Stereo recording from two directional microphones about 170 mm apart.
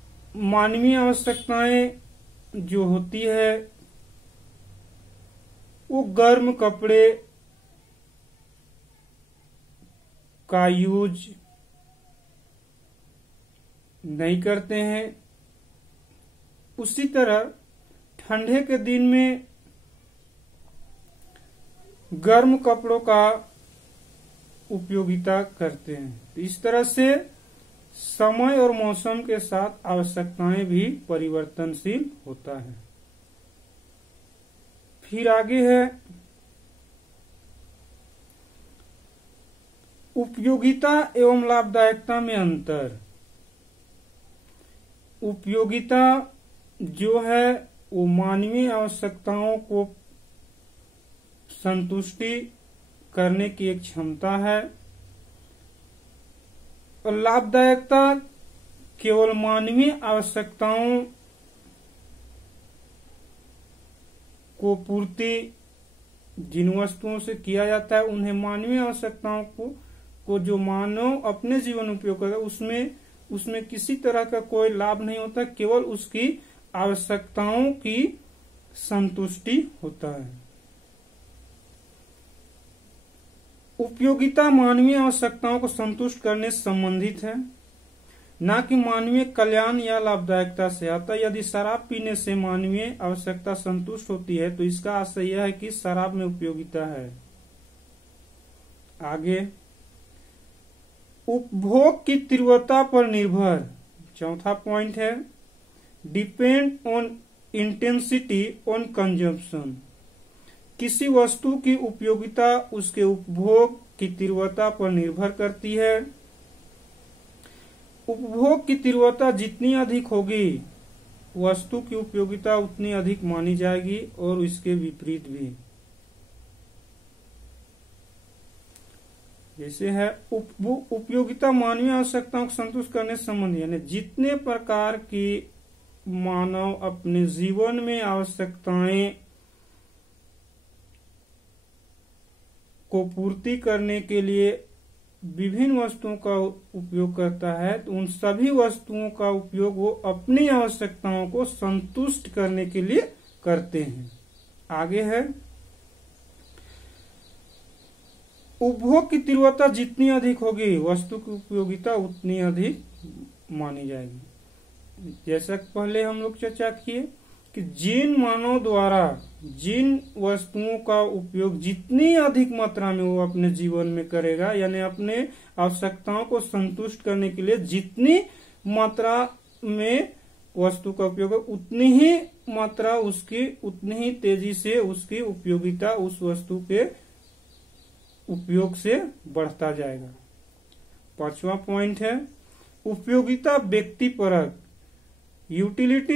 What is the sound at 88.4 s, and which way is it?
Speech, 5° left (ahead or behind).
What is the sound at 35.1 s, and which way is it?
Speech, 5° left (ahead or behind).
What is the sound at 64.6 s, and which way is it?
Speech, 10° left (ahead or behind).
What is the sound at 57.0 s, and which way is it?
Speech, 5° left (ahead or behind).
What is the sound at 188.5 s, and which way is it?
Speech, 10° left (ahead or behind).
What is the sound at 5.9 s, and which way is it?
Speech, 10° left (ahead or behind).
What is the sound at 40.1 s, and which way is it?
Speech, 5° left (ahead or behind).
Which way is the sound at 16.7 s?
10° left (ahead or behind).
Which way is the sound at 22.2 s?
10° left (ahead or behind).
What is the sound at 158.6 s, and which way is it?
Speech, 5° left (ahead or behind).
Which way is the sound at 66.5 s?
10° left (ahead or behind).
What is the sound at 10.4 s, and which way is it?
Speech, 10° left (ahead or behind).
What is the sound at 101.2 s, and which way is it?
Speech, 5° left (ahead or behind).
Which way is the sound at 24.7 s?
10° left (ahead or behind).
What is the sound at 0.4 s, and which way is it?
Speech, 10° left (ahead or behind).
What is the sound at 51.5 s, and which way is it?
Speech, 10° left (ahead or behind).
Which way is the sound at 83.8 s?
5° left (ahead or behind).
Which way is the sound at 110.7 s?
5° left (ahead or behind).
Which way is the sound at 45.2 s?
10° left (ahead or behind).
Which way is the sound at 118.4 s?
5° left (ahead or behind).